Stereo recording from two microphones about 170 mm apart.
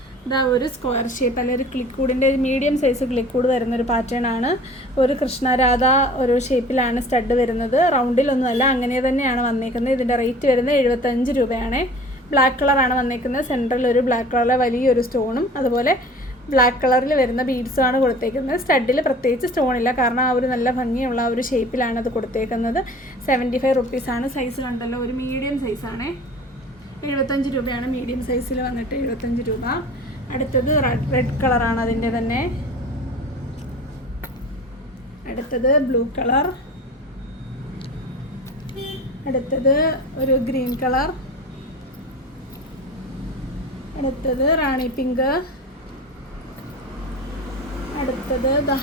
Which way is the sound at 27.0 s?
20° left (ahead or behind).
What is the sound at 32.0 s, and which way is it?
A woman's voice, 55° left (ahead or behind).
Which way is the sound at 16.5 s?
55° left (ahead or behind).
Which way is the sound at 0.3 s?
25° left (ahead or behind).